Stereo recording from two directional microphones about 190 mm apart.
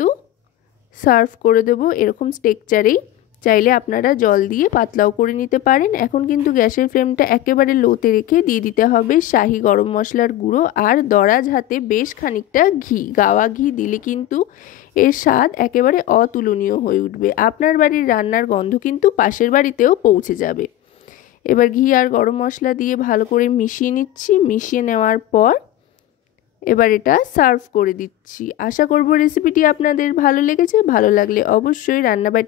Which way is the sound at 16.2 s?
45° left (ahead or behind).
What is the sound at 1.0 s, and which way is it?
A woman's voice, 45° left (ahead or behind).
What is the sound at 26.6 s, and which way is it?
A woman's voice, 45° left (ahead or behind).